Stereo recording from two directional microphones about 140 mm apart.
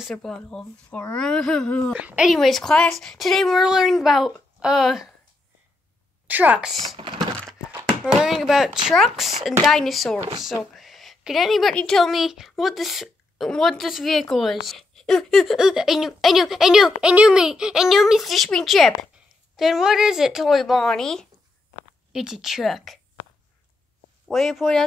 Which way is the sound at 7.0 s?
35° right (ahead or behind).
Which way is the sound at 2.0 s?
10° right (ahead or behind).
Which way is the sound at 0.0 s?
5° left (ahead or behind).